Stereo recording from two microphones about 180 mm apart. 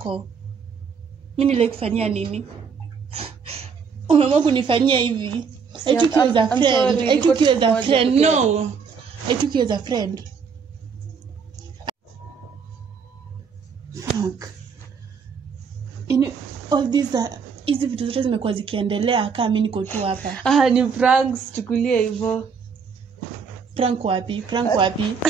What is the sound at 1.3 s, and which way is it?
A woman's voice, 35° right (ahead or behind).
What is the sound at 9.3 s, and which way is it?
A woman's voice, 25° right (ahead or behind).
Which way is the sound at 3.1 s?
35° right (ahead or behind).